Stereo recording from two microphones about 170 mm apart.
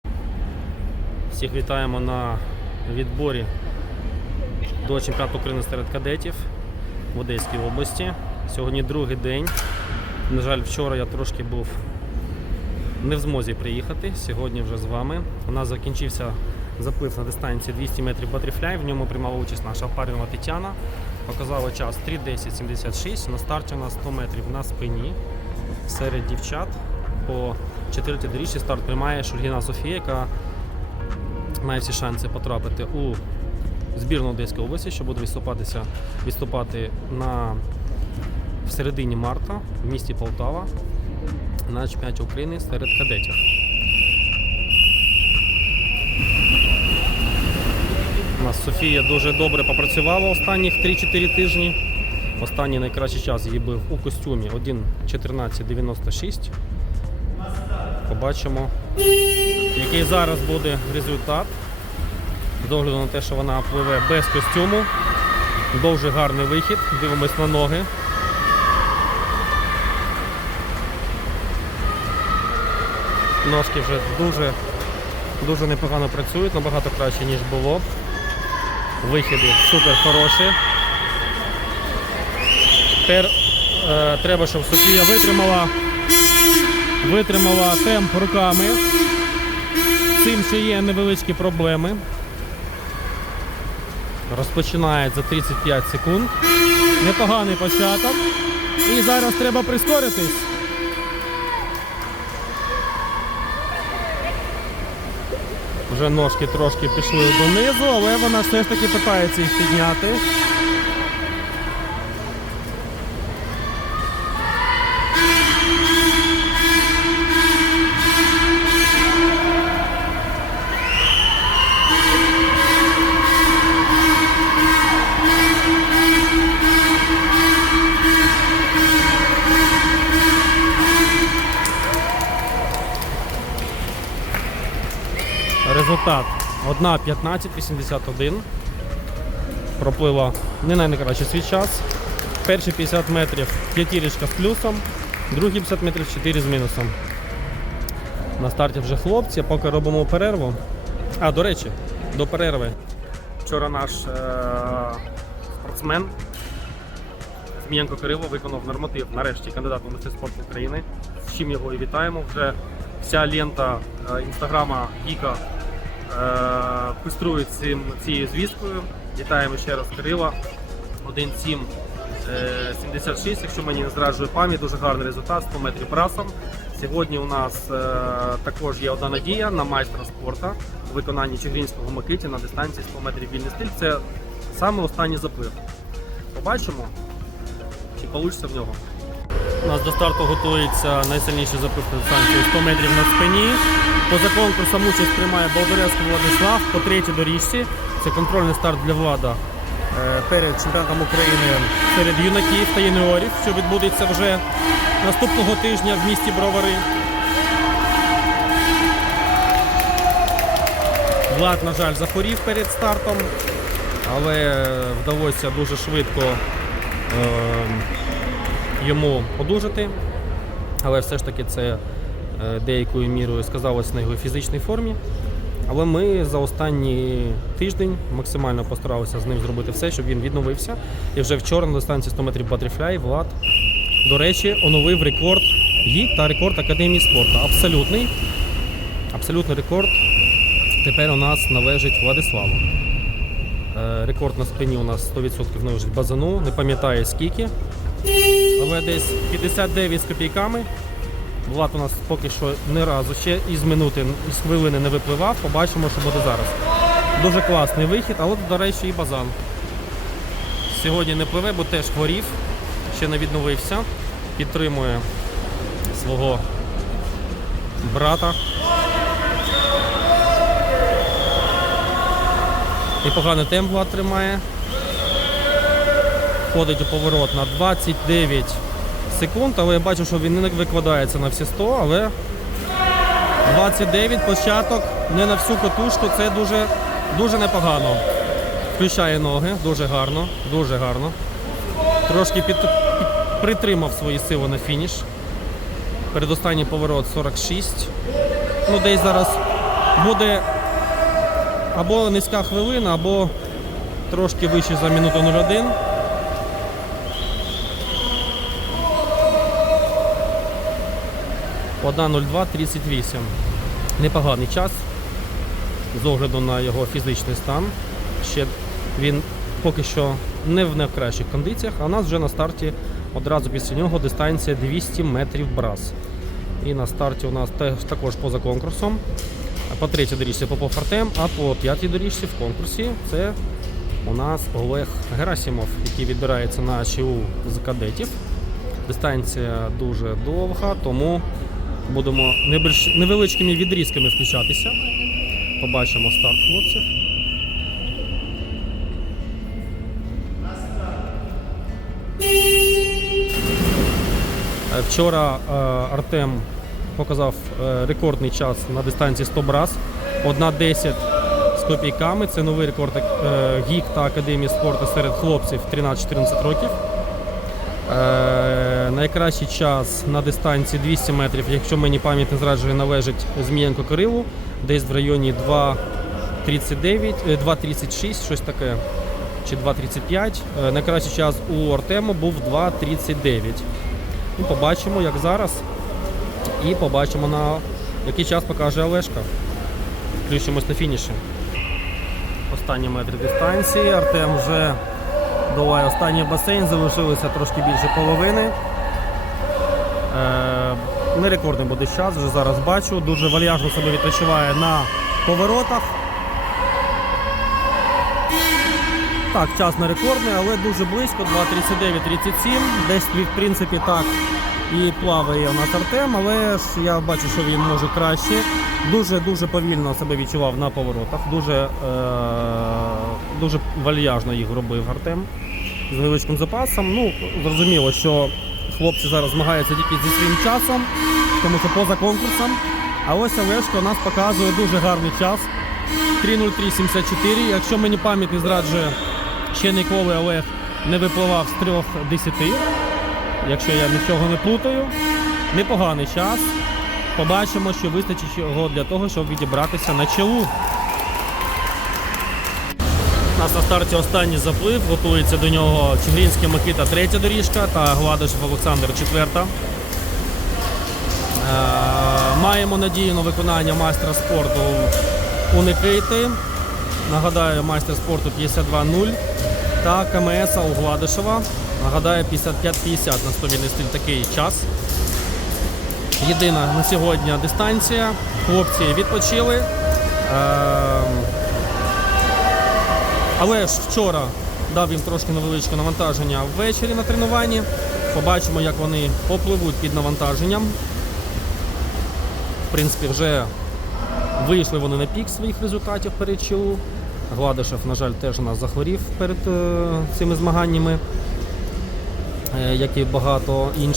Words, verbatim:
Всіх вітаємо на відборі до чемпіонату України серед кадетів в Одеській області. Сьогодні другий день. На жаль, вчора я трошки був не в змозі приїхати, сьогодні вже з вами. У нас закінчився заплив на дистанції двісті метрів батерфляй, в ньому приймала участь наша Апарінова Тетяна. Показала час три десять сімдесят шість, на старті у нас сто метрів на спині. Серед дівчат по чотиридцятиріччі старт приймає Шульгіна Софія, яка має всі шанси потрапити у збірну Одеської області, що буде виступатися, виступати на, в середині марта в місті Полтава на чемпіонаті України серед кадетів. У нас Софія дуже добре попрацювала останніх три-чотири тижні. Останній найкращий час її був у костюмі один чотирнадцять дев'яносто шість. Побачимо, який зараз буде результат. З огляду на те, що вона пливе без костюму. Дуже гарний вихід. Дивимось на ноги. Ножки вже дуже, дуже непогано працюють, набагато краще, ніж було. Вихіди супер хороші. Тепер е, треба, щоб Софія витримала, витримала темп руками. З цим ще є невеличкі проблеми. Розпочинає за тридцять п'ять секунд. Непоганий початок. І зараз треба прискоритись. Вже ножки трошки пішли донизу, але вона все ж таки питається їх підняти. Результат один п'ятнадцять вісімдесят один. Проплила не найкращий свій час. Перші п'ятдесят метрів п'ятірочка з плюсом, другі п'ятдесят метрів чотири з мінусом. На старті вже хлопці, поки робимо перерву. А, до речі, до перерви. Вчора наш е- спортсмен Змієнко Кирило виконав норматив, нарешті, кандидат у майстри спорту України. З чим його і вітаємо. Вже вся лента е- інстаграма Гіка е- пеструє цим, цією звісткою. Вітаємо ще раз Кирила. один сім сімдесят шість, якщо мені не зраджує пам'ять, дуже гарний результат, сто метрів брасом. Сьогодні у нас е, також є одна надія на майстра спорту у виконанні Чигиринського Микиті на дистанції сто метрів вільний стиль. Це саме останній заплив. Побачимо, чи вийде в нього. У нас до старту готується найсильніший заплив на дистанції сто метрів на спині. Поза конкурсом участь приймає Болдоревський Владислав по третій доріжці. Це контрольний старт для Влада перед чемпіонатом України серед юнаків та юніорів, що відбудеться вже наступного тижня в місті Бровари. Влад, на жаль, захворів перед стартом, але вдалося дуже швидко е, йому одужати. Але все ж таки це е, деякою мірою сказалось на його фізичній формі. Але ми за останній тиждень максимально постаралися з ним зробити все, щоб він відновився. І вже вчора на дистанції сто метрів батерфляй Влад, до речі, оновив рекорд ГІК та рекорд Академії спорту. Абсолютний, абсолютний рекорд тепер у нас належить Владиславу. Рекорд на спині у нас сто відсотків належить Базану, не пам'ятаю скільки, але десь п'ятдесят дев'ять з копійками. Влад у нас поки що не разу ще із минути, із хвилини не випливав. Побачимо, що буде зараз. Дуже класний вихід, але, до речі, і Базан. Сьогодні не пливе, бо теж хворів, ще не відновився. Підтримує свого брата. І поганий темп Влад тримає. Входить у поворот на двадцять дев'ять секунд, але я бачу, що він не викладається на всі сто, але двадцять дев'ять, початок, не на всю катушку, це дуже, дуже непогано. Включає ноги, дуже гарно, дуже гарно. Трошки під, під, притримав свої сили на фініш. Передостанній поворот сорок шість. Ну, десь зараз буде або низька хвилина, або трошки вище за минуту нуль один. один нуль два тридцять вісім. Непоганий час з огляду на його фізичний стан. Ще він поки що не в найкращих кондиціях, а у нас вже на старті одразу після нього дистанція двісті метрів брас. І на старті у нас також поза конкурсом. По третій доріжці Попов Артем, а по п'ятій доріжці в конкурсі це у нас Олег Герасимов, який відбирається на ЧУ з кадетів. Дистанція дуже довга, тому будемо невеличкими відрізками включатися. Побачимо старт хлопців. Вчора Артем показав рекордний час на дистанції сто брас. один десять з копійками. Це новий рекорд ГІК та Академії спорту серед хлопців тринадцять-чотирнадцять років. Найкращий час на дистанції двісті метрів, якщо мені пам'ять не зраджує, належить Змієнко Кирилу. Десь в районі два тридцять дев'ять, два тридцять шість, щось таке, чи два тридцять п'ять. Найкращий час у Артему був два тридцять дев'ять. Ну, побачимо, як зараз. І побачимо, на який час покаже Олешка. Включимось на фініші. Останні метри дистанції. Артем вже долає останній басейн. Залишилося трошки більше половини. Е, не рекордний буде час, вже зараз бачу. Дуже вальяжно себе відпочиває на поворотах. Так, час не рекордний, але дуже близько. два тридцять дев'ять тридцять сім. Десь, в принципі, так і плаває у нас Артем, але ж я бачу, що він може краще. Дуже-дуже повільно себе відчував на поворотах. Дуже, е- дуже вальяжно їх робив Артем з невеличким запасом. Ну, зрозуміло, що хлопці зараз змагаються тільки зі своїм часом, тому що поза конкурсом. А ось Олешко у нас показує дуже гарний час. три нуль три сімдесят чотири. Якщо мені пам'ять не зраджує, ще ніколи Олег не випливав з трьох десяти. Якщо я нічого не плутаю. Непоганий час. Побачимо, що вистачить його для того, щоб відібратися на ЧУ. У нас на старті останній заплив. Готується до нього Чигиринський Микита, третя доріжка, та Гладишев Олександр, четверта. Е, маємо надію на виконання майстра спорту у Никити. Нагадаю, майстер спорту п'ятдесят два нуль. Та КМС у Гладишева. Нагадаю, п'ятдесят п'ять п'ятдесят на стовільний стиль такий час. Єдина на сьогодні дистанція. Хлопці відпочили. Е, але ж вчора дав їм трошки невеличке навантаження ввечері на тренуванні. Побачимо, як вони попливуть під навантаженням. В принципі, вже вийшли вони на пік своїх результатів перед ЧУ. Гладишев, на жаль, теж у нас захворів перед е, цими змаганнями, е, як і багато інших.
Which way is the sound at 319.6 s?
5° left (ahead or behind).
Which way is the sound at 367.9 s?
5° left (ahead or behind).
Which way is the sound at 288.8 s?
5° left (ahead or behind).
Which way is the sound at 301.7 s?
5° left (ahead or behind).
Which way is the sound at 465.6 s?
5° left (ahead or behind).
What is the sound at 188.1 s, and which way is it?
Speech, 15° left (ahead or behind).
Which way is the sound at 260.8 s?
10° left (ahead or behind).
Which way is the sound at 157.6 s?
10° left (ahead or behind).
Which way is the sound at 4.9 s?
5° left (ahead or behind).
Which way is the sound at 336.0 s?
5° left (ahead or behind).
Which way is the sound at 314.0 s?
10° left (ahead or behind).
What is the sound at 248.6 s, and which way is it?
Speech, 5° left (ahead or behind).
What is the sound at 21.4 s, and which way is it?
Speech, centre (ahead or behind).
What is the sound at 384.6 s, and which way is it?
Speech, centre (ahead or behind).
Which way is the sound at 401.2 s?
20° left (ahead or behind).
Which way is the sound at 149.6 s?
15° right (ahead or behind).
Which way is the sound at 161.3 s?
10° left (ahead or behind).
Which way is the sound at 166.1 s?
5° left (ahead or behind).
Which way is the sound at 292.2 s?
5° left (ahead or behind).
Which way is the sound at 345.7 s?
5° left (ahead or behind).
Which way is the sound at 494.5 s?
10° left (ahead or behind).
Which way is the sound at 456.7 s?
Centre (ahead or behind).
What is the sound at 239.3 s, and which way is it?
Speech, 5° left (ahead or behind).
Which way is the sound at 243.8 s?
5° left (ahead or behind).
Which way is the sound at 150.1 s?
Centre (ahead or behind).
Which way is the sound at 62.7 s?
10° left (ahead or behind).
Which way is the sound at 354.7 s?
5° left (ahead or behind).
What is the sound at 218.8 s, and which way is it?
Speech, 5° left (ahead or behind).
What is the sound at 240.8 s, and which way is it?
Speech, 5° left (ahead or behind).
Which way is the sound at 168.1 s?
15° left (ahead or behind).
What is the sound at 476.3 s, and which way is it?
Speech, 5° left (ahead or behind).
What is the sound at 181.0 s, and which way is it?
Speech, 15° left (ahead or behind).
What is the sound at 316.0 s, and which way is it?
Speech, 10° left (ahead or behind).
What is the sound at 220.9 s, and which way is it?
Speech, 5° left (ahead or behind).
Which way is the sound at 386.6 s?
Centre (ahead or behind).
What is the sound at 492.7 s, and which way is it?
Speech, 10° left (ahead or behind).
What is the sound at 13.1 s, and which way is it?
Speech, 5° left (ahead or behind).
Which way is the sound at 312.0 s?
5° left (ahead or behind).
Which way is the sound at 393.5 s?
15° left (ahead or behind).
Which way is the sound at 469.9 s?
5° left (ahead or behind).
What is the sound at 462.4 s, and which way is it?
Speech, 5° left (ahead or behind).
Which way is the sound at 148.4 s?
5° left (ahead or behind).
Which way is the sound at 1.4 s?
5° left (ahead or behind).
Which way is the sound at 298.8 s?
5° left (ahead or behind).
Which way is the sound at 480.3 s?
5° left (ahead or behind).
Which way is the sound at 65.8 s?
5° left (ahead or behind).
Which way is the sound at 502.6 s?
10° left (ahead or behind).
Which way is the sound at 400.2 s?
10° left (ahead or behind).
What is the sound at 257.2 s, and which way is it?
Speech, 10° left (ahead or behind).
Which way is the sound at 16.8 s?
15° left (ahead or behind).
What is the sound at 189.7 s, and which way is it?
Speech, 5° left (ahead or behind).